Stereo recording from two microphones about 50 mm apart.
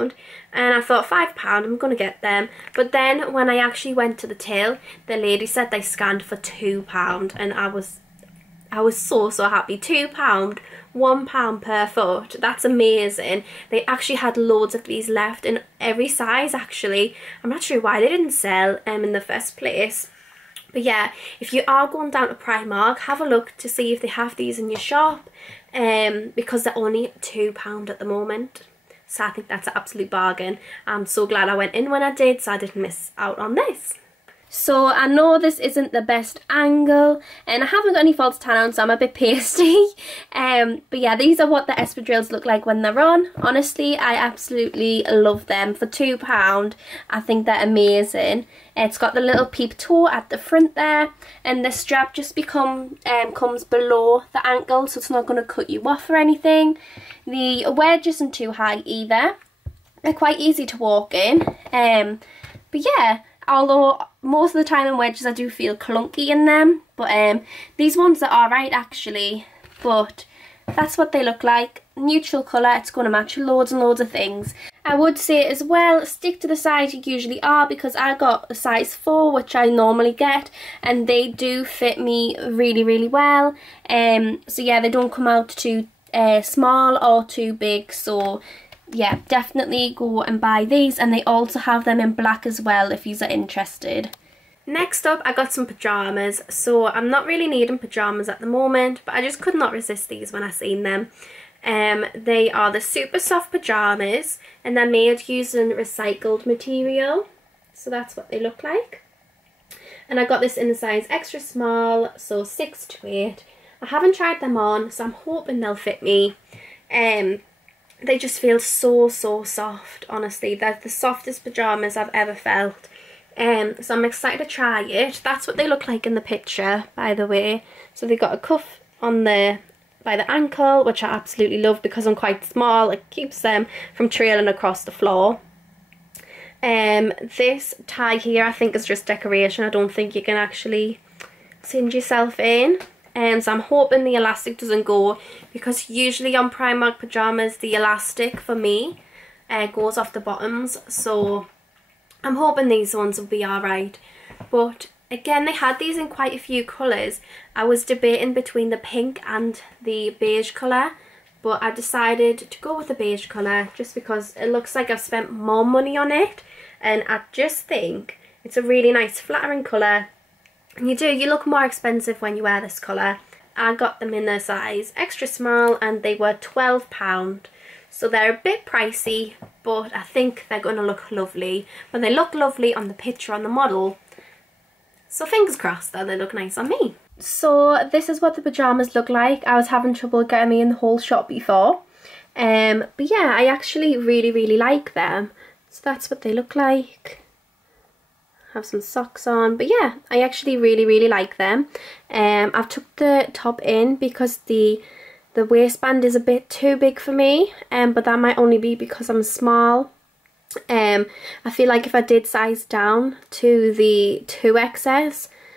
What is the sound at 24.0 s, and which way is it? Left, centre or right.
A woman's voice, centre.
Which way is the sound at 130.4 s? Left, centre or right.
Centre.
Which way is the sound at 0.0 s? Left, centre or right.
Centre.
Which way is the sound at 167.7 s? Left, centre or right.
Centre.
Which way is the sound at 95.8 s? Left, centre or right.
Centre.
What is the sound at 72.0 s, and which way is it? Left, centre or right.
Speech, centre.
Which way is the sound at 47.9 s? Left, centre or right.
Centre.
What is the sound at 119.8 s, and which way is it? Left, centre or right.
Speech, centre.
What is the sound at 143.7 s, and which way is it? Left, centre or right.
Speech, centre.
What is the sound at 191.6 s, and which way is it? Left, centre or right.
Speech, centre.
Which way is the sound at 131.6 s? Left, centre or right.
Centre.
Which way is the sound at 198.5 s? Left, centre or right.
Centre.